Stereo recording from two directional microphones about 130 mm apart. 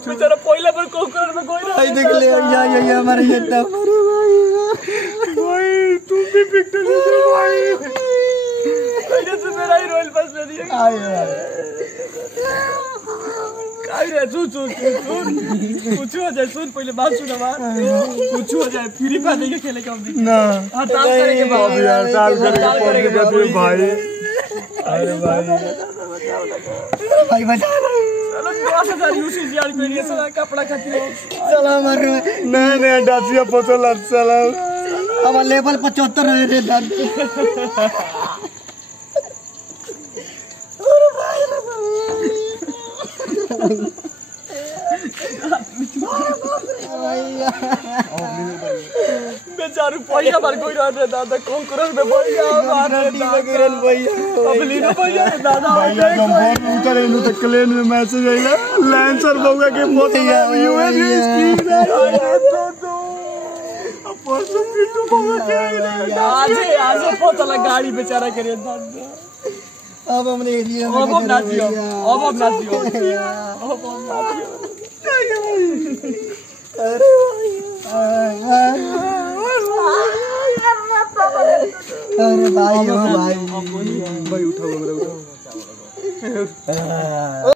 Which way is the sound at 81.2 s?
10° right (ahead or behind).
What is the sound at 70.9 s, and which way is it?
Speech, centre (ahead or behind).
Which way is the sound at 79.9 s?
20° right (ahead or behind).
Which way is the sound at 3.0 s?
15° right (ahead or behind).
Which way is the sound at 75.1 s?
25° left (ahead or behind).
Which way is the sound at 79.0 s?
15° left (ahead or behind).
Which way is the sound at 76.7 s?
25° right (ahead or behind).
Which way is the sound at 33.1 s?
10° right (ahead or behind).